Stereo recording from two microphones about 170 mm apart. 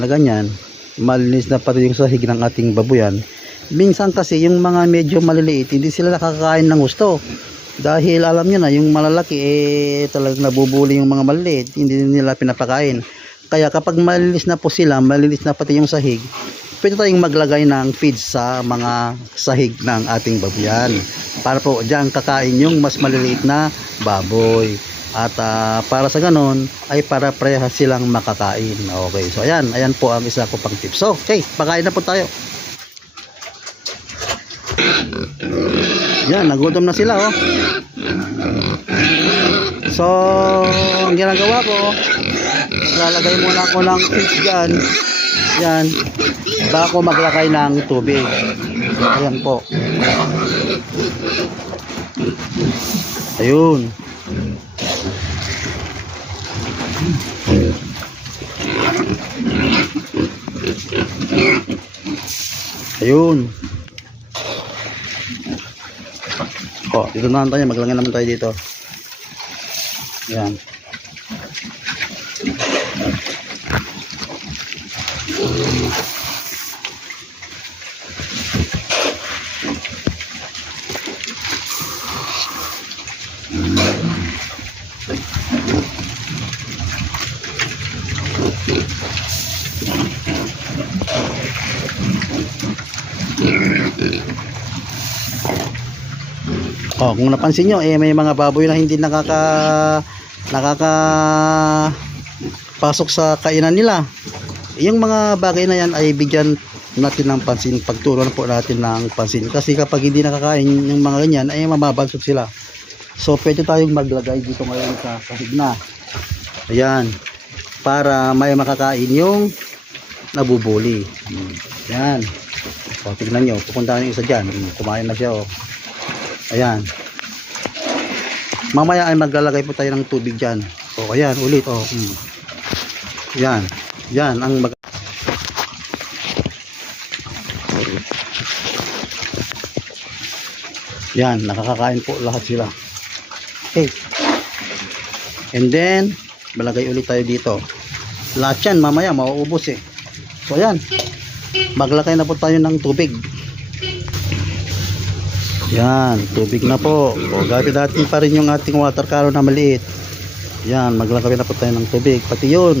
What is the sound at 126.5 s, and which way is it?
Speech, 15° left (ahead or behind).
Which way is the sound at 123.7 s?
15° left (ahead or behind).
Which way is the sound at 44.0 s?
70° right (ahead or behind).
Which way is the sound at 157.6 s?
Centre (ahead or behind).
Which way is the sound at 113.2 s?
Centre (ahead or behind).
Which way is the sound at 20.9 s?
60° right (ahead or behind).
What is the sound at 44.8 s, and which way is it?
Pig, 80° right.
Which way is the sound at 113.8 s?
20° right (ahead or behind).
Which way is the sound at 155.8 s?
15° right (ahead or behind).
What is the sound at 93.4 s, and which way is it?
Pig, 70° right (ahead or behind).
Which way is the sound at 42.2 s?
60° right (ahead or behind).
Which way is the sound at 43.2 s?
65° right (ahead or behind).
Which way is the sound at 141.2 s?
5° left (ahead or behind).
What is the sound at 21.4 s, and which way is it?
Speech, 5° left (ahead or behind).